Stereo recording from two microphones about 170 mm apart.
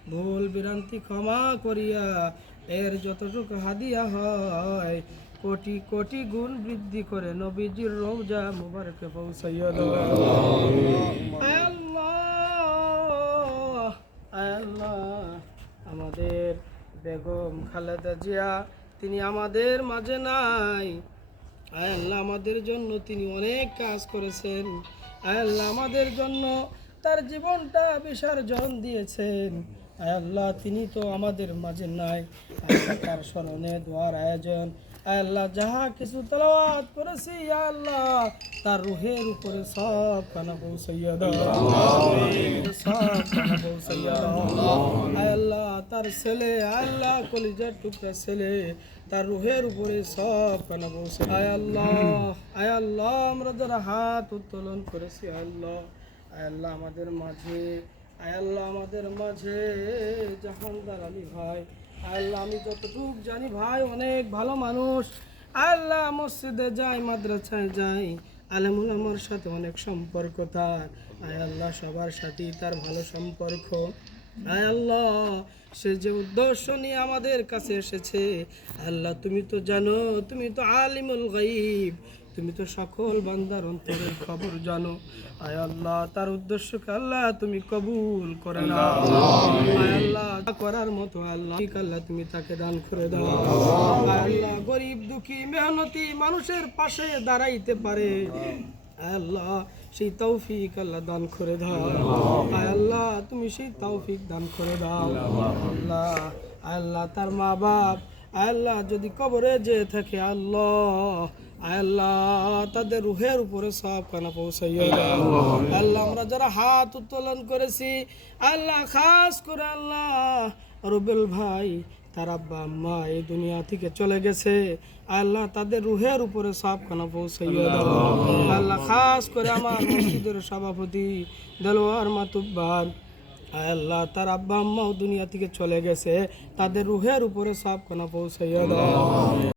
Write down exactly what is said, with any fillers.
ভুল বিভ্রান্তি ক্ষমা করিয়া এর যতটুকু হাদিয়া হয় কোটি কোটি গুণ বৃদ্ধি করে নবীজির রওজা মুবারকে পৌঁছাইয়া দাও। আল্লাহ আল্লাহ আমাদের বেগম খালেদা জিয়া তিনি আমাদের মাঝে নাই, আল্লাহ আমাদের জন্য তিনি অনেক কাজ করেছেন, আল্লাহ আমাদের জন্য তার জীবনটা বিসর্জন দিয়েছেন। আল্লাহ তিনি তো আমাদের মাঝে নাই, তার স্মরণে দোয়ার আয়োজন আল্লাহ যাহা কিছু তেলাওয়াত করেছি আল্লাহ তার রুহের উপরে সব কানা পৌঁছাইয়া দাও, সব কানা পৌঁছাইয়া দাও। আল্লাহ তার ছেলে আল্লাহ কলিজার টুকরা ছেলে তার রুহের উপরে সব কানা পৌঁছে। আয় আল্লাহ আয় আল্লাহ আমরা যারা হাত উত্তোলন করেছি আল্লাহ আল্লাহ আমাদের মাঝে আল্লাহ আমাদের মাঝে জাহানদার আলী ভাই আল্লাহ আমি যতটুক জানি ভাই অনেক ভালো মানুষ, আল্লাহ মসজিদে যায় মাদ্রাসায় যায় আলেমুল আমার সাথে অনেক সম্পর্ক তার, আয় আল্লাহ সবার সাথেই তার ভালো সম্পর্ক। আয় আল্লাহ সে যে উদ্দেশ্য নিয়ে আমাদের কাছে এসেছে আল্লাহ তুমি তো জানো, তুমি তো আলিমুল গায়ব, তুমি তো সকল বান্দার অন্তরের খবর জানো। আয় আল্লাহ তার উদ্দেশ্যকে আল্লাহ তুমি কবুল করে নাও, আয় আল্লাহ করার মতো আল্লাহ আল্লাহ তুমি তাকে দান করে দাও। আয় আল্লাহ গরিব দুঃখী মেহনতি মানুষের পাশে দাঁড়াইতে পারে আল্লাহ সেই তৌফিক আল্লাহ দান করে দাও। আয় আল্লাহ তুমি সেই তৌফিক দান করে দাও। আল্লাহ আল্লাহ তার মা বাপ আল্লাহ যদি কবরে যেয়ে থাকে আল্লাহ আল্লাহ তাদের রুহের উপরে সব কানা পৌঁছাইয়া দাও। আল্লাহ আমরা যারা হাত উত্তোলন করেছি আল্লাহ খাস করে আল্লাহ রুবেল ভাই তার আব্বা আম্মা এই দুনিয়া থেকে চলে গেছে আল্লাহ তাদের রুহের উপরে সব কানা পৌঁছাইয়া দাও। আল্লাহ খাস করে আমার মসজিদের সভাপতি দেলোয়ার মাতুব্বার আল্লাহ তার আব্বা আম্মাও দুনিয়া থেকে চলে গেছে তাদের রুহের উপরে সব কানা পৌঁছাইয়া দাও।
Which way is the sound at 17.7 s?
25° left (ahead or behind).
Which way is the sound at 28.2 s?
55° left (ahead or behind).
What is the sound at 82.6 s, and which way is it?
Speech, 50° left (ahead or behind).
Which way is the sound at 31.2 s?
25° left (ahead or behind).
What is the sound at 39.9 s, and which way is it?
Speech, 45° left (ahead or behind).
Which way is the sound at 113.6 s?
60° left (ahead or behind).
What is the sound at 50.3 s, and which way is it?
Music, 70° left (ahead or behind).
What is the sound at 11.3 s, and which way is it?
Female singing, 50° right (ahead or behind).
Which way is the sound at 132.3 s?
15° left (ahead or behind).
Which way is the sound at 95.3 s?
75° left (ahead or behind).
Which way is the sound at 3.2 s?
40° left (ahead or behind).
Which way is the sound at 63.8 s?
40° right (ahead or behind).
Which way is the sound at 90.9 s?
35° left (ahead or behind).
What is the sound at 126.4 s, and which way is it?
Speech, 40° left (ahead or behind).